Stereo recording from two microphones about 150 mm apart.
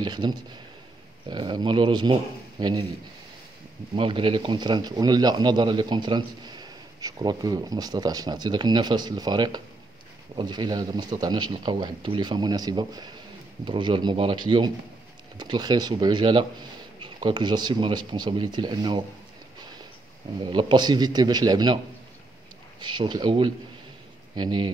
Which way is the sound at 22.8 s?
30° right (ahead or behind).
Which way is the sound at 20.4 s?
30° right (ahead or behind).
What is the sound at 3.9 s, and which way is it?
Speech, 35° right (ahead or behind).